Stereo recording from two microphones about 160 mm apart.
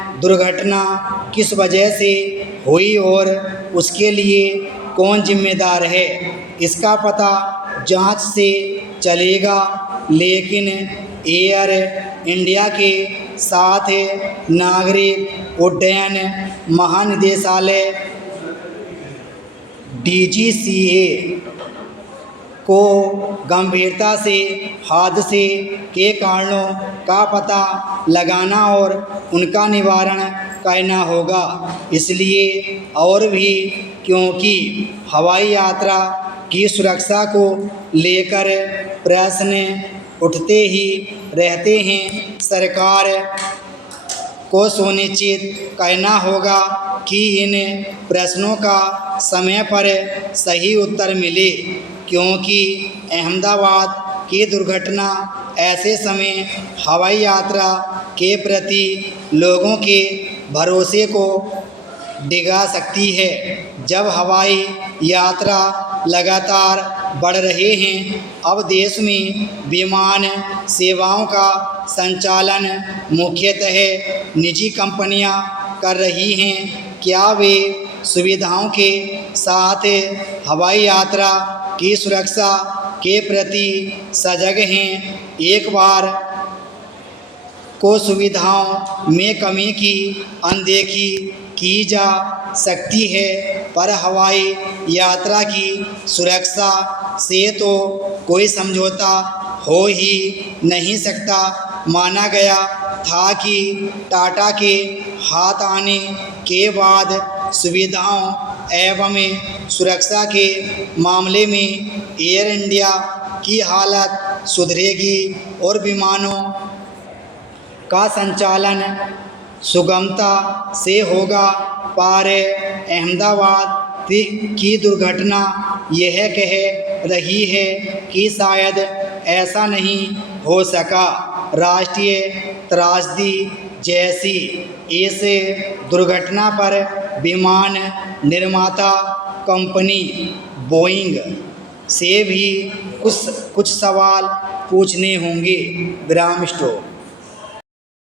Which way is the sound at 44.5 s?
35° right (ahead or behind).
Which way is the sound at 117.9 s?
40° right (ahead or behind).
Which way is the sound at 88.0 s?
35° right (ahead or behind).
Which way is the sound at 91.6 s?
35° right (ahead or behind).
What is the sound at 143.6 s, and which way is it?
A man's voice, 35° right (ahead or behind).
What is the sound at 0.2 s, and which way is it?
A man's voice, 35° right (ahead or behind).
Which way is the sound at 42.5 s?
40° right (ahead or behind).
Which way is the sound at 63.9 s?
35° right (ahead or behind).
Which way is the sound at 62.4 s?
30° right (ahead or behind).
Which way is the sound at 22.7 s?
30° right (ahead or behind).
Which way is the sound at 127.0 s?
40° right (ahead or behind).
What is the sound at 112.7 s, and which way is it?
Mantra, 35° right (ahead or behind).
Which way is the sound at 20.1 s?
35° right (ahead or behind).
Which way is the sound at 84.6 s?
35° right (ahead or behind).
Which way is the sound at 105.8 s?
40° right (ahead or behind).